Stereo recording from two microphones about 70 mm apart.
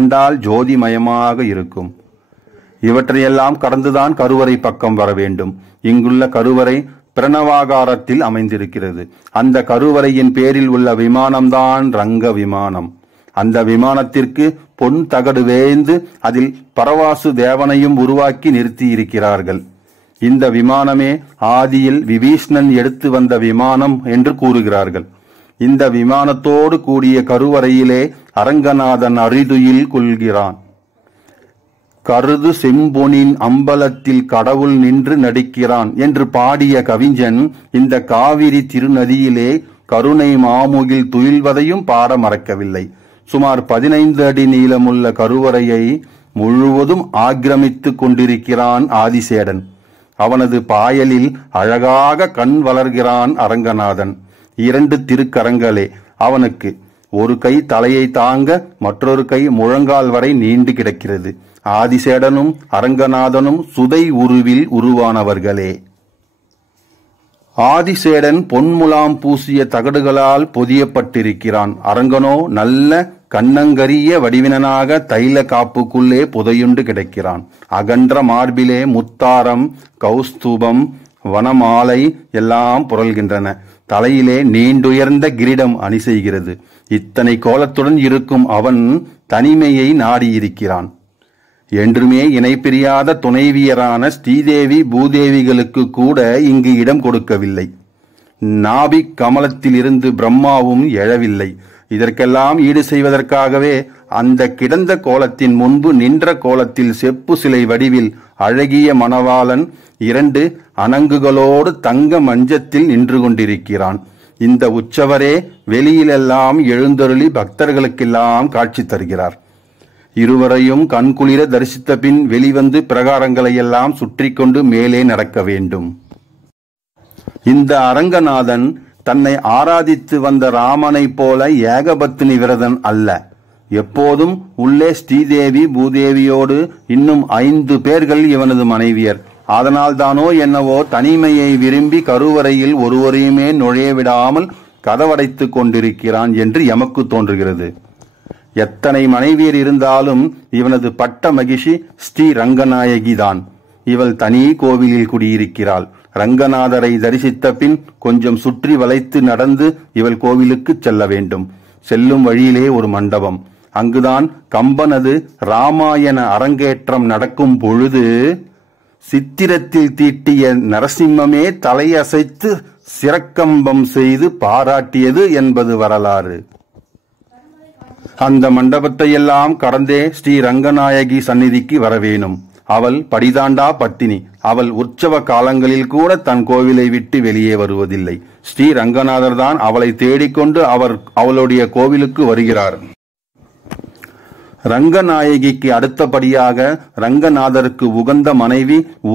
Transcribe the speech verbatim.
கண்டால் ஜோதிமயமாக இருக்கும். இவற்றையெல்லாம் கடந்துதான் கருவறை பக்கம் வர வேண்டும். இங்குள்ள கருவறை பிரணவாகாரத்தில் அமைந்திருக்கிறது. அந்த கருவறையின் பேரில் உள்ள விமானம்தான் ரங்க விமானம். அந்த விமானத்திற்கு பொன் தகடு வேய்ந்து அதில் பரவாசு தேவனையும் உருவாக்கி நிறுத்தி இருக்கிறார்கள். இந்த விமானமே ஆதியில் விபீஷ்ணன் எடுத்து வந்த விமானம் என்று கூறுகிறார்கள். இந்த விமானத்தோடு கூடிய கருவறையிலே அரங்கநாதன் அரிதுயில் கொள்கிறான். கருது செம்பொனின் அம்பலத்தில் கடவுள் நின்று நடிக்கிறான் என்று பாடிய கவிஞன் இந்த காவிரி திருநதியிலே கருணை மாமுகில் துயில்வதையும் பாட மறக்கவில்லை. சுமார் பதினைந்து அடி நீளமுள்ள கருவறையை முழுவதும் ஆக்கிரமித்துக் கொண்டிருக்கிறான் ஆதிசேடன். அவனது பாயலில் அழகாக கண் வளர்கிறான் அரங்கநாதன். இரண்டு திருக்கரங்களே அவனுக்கு. ஒரு கை தலையை தாங்க, மற்றொரு கை முழங்கால் வரை நீண்டு கிடக்கிறது. ஆதிசேடனும் அரங்கநாதனும் சுதை உருவில் உருவானவர்களே. ஆதிசேடன் பொன்முலாம் பூசிய தகடுகளால் பொதியப்பட்டிருக்கிறான். அரங்கனோ நல்ல கண்ணங்கரிய வடிவினனாக தைல காப்புக்குள்ளே புதையுண்டு கிடக்கிறான். அகன்ற மார்பிலே முத்தாரம், கௌஸ்தூபம், வனமாலை எல்லாம் புரள்கின்றன. தலையிலே நீண்டுயர்ந்த கிரீடம் அணி செய்கிறது. இத்தனை கோலத்துடன் இருக்கும் அவன் தனிமையை நாடியிருக்கிறான். என்றுமே இணைப்பிரியாத துணைவியரான ஸ்ரீதேவி பூதேவிகளுக்கு கூட இங்கு இடம் கொடுக்கவில்லை. நாபிக் கமலத்தில் இருந்து பிரம்மாவும் எழவில்லை. இதற்கெல்லாம் ஈடு செய்வதற்காகவே அந்த கிடந்த கோலத்தின் முன்பு நின்ற கோலத்தில் செப்பு சிலை வடிவில் அழகிய மணவாளன் இரண்டு அணங்குகளோடு தங்க மஞ்சத்தில் நின்று கொண்டிருக்கிறான். இந்த உற்சவரே வெளியிலெல்லாம் எழுந்தருளி பக்தர்களுக்கெல்லாம் காட்சி தருகிறார். இருவரையும் கண்குளிர தரிசித்த பின் வெளிவந்து பிரகாரங்களை எல்லாம் சுற்றி கொண்டு மேலே நடக்க வேண்டும். இந்த அரங்கநாதன் தன்னை ஆராதித்து வந்த ராமனை போல ஏகபத்தினி விரதன் அல்ல. எப்போதும் உள்ளே ஸ்ரீதேவி பூதேவியோடு இன்னும் ஐந்து பேர்கள் இவனது மனைவியர். அதனால் தானோ என்னவோ தனிமையை விரும்பி கருவறையில் ஒருவரையுமே நுழைய விடாமல் கதவடைத்து கொண்டிருக்கிறான் என்று எமக்கு தோன்றுகிறது. எத்தனை மனைவியர் இருந்தாலும் இவனது பட்ட மகிஷி ஸ்ரீ ரங்கநாயகி தான். இவள் தனி கோவிலில் குடியிருக்கிறாள். ரங்கநாதரை தரிசித்த பின் கொஞ்சம் சுற்றி வளைத்து நடந்து இவள் கோவிலுக்கு செல்ல வேண்டும். செல்லும் வழியிலே ஒரு மண்டபம். அங்குதான் கம்பனது ராமாயண அரங்கேற்றம் நடக்கும் பொழுது சித்திரத்தில் தீட்டிய நரசிம்மமே தலையசைத்து சிறக்கம்பம் செய்து பாராட்டியது என்பது வரலாறு. அந்த மண்டபத்தை எல்லாம் கடந்தே ஸ்ரீ ரங்கநாயகி சந்நிதிக்கு வரவேணும். அவள் படிதாண்டா பத்தினி. அவள் உற்சவ காலங்களில் கூட தன் கோவிலை விட்டு வெளியே வருவதில்லை. ஸ்ரீ ரங்கநாதர் தான் அவளை தேடிக்கொண்டு அவர் அவளுடைய கோவிலுக்கு வருகிறார். ரங்கநாயகிக்கு அடுத்தபடியாக ரங்கநாதருக்கு உகந்த மனைவி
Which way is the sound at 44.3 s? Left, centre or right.
Right.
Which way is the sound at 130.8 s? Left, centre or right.
Right.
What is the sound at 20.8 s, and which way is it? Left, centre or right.
A man's voice, right.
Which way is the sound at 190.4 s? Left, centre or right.
Right.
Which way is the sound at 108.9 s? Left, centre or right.
Right.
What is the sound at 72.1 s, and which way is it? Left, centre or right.
Speech, right.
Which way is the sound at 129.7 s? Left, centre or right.
Right.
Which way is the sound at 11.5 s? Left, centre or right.
Right.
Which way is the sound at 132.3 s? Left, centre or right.
Right.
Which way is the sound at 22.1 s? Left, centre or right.
Right.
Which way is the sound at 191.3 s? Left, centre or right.
Right.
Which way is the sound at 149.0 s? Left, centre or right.
Right.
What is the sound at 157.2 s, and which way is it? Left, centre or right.
A man's voice, right.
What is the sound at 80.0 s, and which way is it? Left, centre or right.
Mantra, right.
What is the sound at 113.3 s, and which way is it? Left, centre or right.
Speech, centre.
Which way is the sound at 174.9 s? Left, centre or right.
Right.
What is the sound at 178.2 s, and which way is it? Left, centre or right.
Speech, centre.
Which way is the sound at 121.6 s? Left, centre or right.
Centre.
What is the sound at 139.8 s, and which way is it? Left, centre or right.
Speech, right.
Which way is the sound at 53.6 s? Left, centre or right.
Right.